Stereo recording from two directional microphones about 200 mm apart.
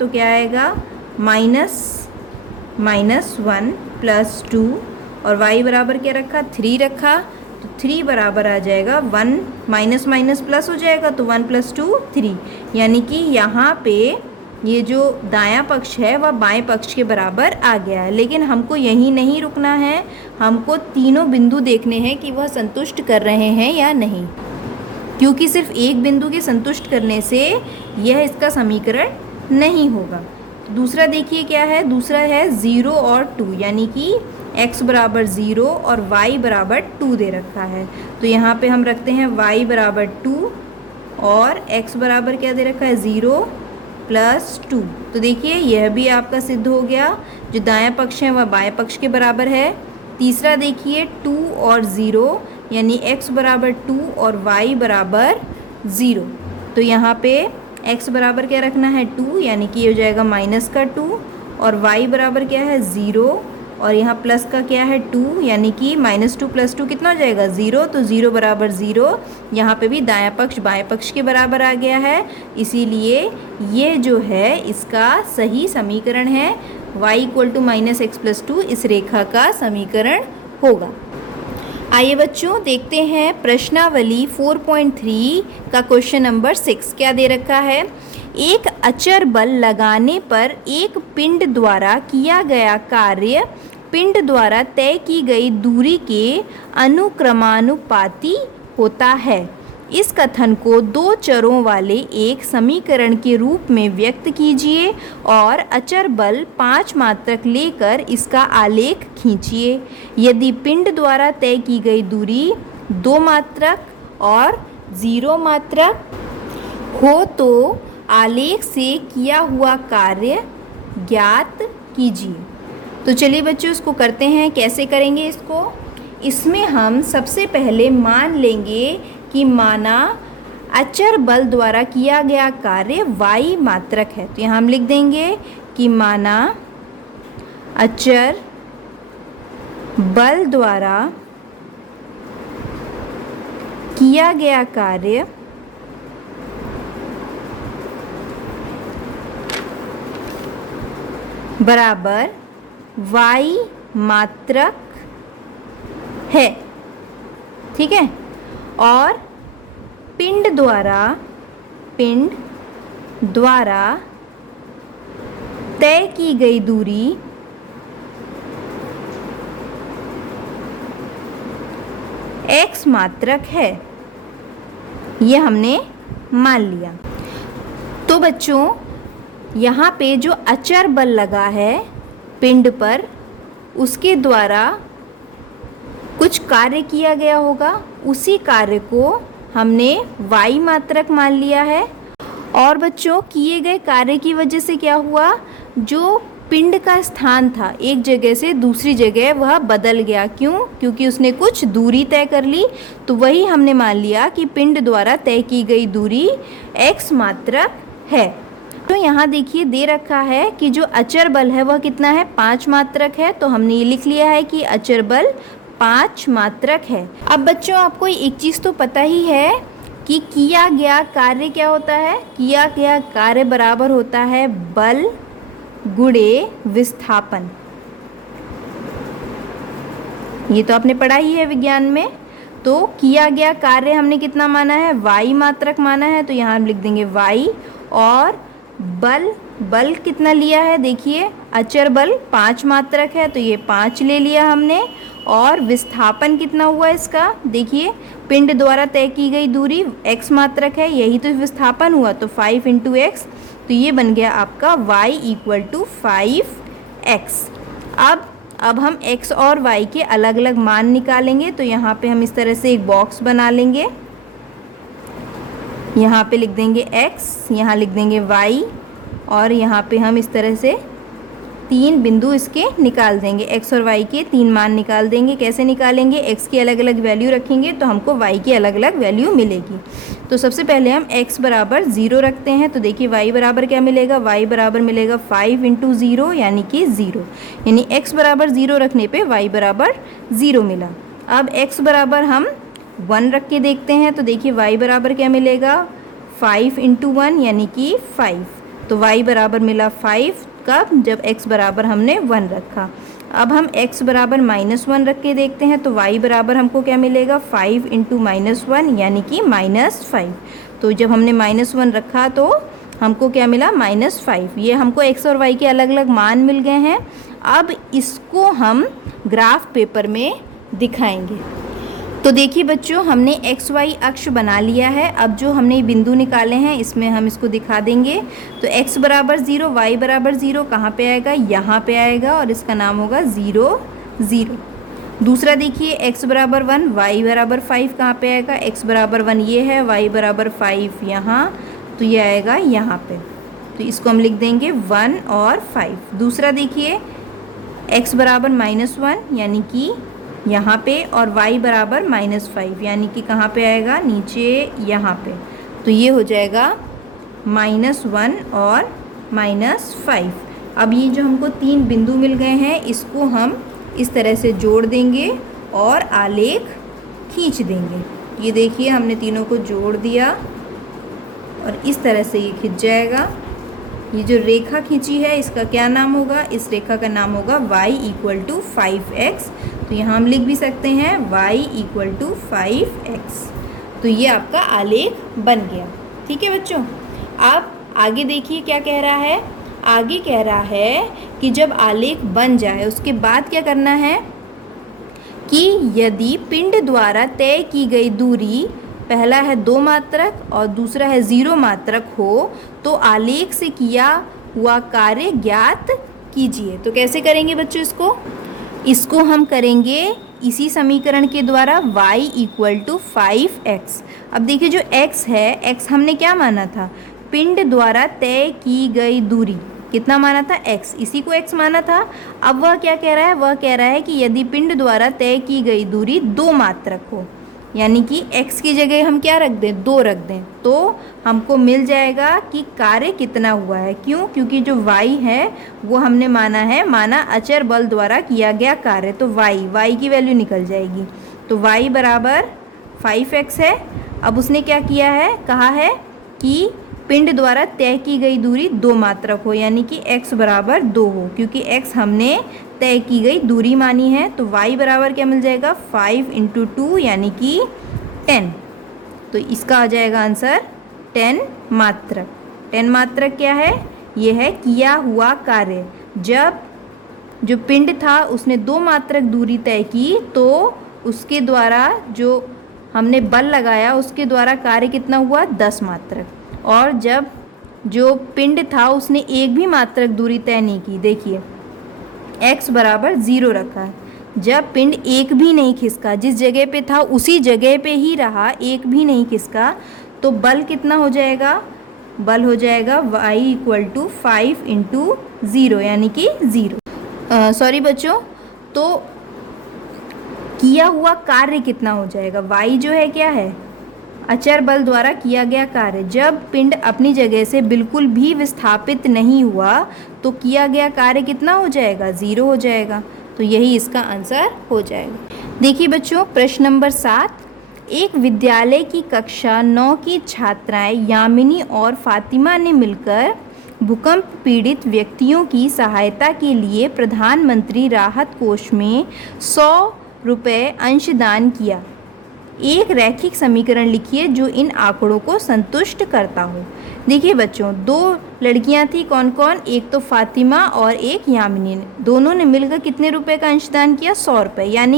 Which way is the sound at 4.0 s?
55° right (ahead or behind).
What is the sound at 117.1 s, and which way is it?
A woman's voice, 45° right (ahead or behind).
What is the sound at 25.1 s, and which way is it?
A woman's voice, 50° right (ahead or behind).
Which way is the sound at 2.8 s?
55° right (ahead or behind).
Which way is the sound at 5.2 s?
55° right (ahead or behind).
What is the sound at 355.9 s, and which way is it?
A woman's voice, 50° right (ahead or behind).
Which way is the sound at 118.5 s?
40° right (ahead or behind).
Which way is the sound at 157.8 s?
55° right (ahead or behind).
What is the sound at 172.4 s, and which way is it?
A woman's voice, 45° right (ahead or behind).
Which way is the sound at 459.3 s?
55° right (ahead or behind).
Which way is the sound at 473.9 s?
55° right (ahead or behind).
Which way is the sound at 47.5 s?
55° right (ahead or behind).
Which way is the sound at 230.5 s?
45° right (ahead or behind).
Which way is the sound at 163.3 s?
50° right (ahead or behind).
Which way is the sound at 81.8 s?
35° right (ahead or behind).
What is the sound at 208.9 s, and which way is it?
A woman's voice, 50° right (ahead or behind).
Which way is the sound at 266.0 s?
45° right (ahead or behind).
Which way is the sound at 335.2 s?
50° right (ahead or behind).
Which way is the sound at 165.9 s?
50° right (ahead or behind).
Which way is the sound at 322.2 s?
40° right (ahead or behind).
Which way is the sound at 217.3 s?
35° right (ahead or behind).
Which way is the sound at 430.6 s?
55° right (ahead or behind).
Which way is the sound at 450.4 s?
55° right (ahead or behind).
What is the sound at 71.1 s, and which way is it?
A woman's voice, 55° right (ahead or behind).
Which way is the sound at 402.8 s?
50° right (ahead or behind).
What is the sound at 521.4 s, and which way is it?
A woman's voice, 50° right (ahead or behind).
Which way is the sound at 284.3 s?
50° right (ahead or behind).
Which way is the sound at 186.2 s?
55° right (ahead or behind).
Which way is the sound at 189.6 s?
50° right (ahead or behind).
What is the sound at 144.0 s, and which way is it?
A woman's voice, 45° right (ahead or behind).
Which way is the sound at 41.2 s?
55° right (ahead or behind).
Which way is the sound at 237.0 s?
50° right (ahead or behind).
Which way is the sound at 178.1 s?
50° right (ahead or behind).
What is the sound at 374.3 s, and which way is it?
A woman's voice, 50° right (ahead or behind).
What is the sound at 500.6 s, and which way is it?
A woman's voice, 55° right (ahead or behind).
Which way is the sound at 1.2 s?
55° right (ahead or behind).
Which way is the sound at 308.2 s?
50° right (ahead or behind).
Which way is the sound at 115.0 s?
30° right (ahead or behind).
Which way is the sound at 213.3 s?
55° right (ahead or behind).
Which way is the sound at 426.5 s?
55° right (ahead or behind).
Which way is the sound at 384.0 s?
45° right (ahead or behind).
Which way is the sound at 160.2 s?
55° right (ahead or behind).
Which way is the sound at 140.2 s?
45° right (ahead or behind).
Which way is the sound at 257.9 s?
50° right (ahead or behind).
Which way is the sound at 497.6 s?
50° right (ahead or behind).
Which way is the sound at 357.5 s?
55° right (ahead or behind).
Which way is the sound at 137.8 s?
50° right (ahead or behind).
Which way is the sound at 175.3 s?
50° right (ahead or behind).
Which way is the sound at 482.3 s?
50° right (ahead or behind).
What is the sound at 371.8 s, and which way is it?
A woman's voice, 50° right (ahead or behind).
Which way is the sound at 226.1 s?
50° right (ahead or behind).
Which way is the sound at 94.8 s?
50° right (ahead or behind).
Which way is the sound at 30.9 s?
55° right (ahead or behind).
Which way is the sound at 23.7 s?
45° right (ahead or behind).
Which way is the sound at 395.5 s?
50° right (ahead or behind).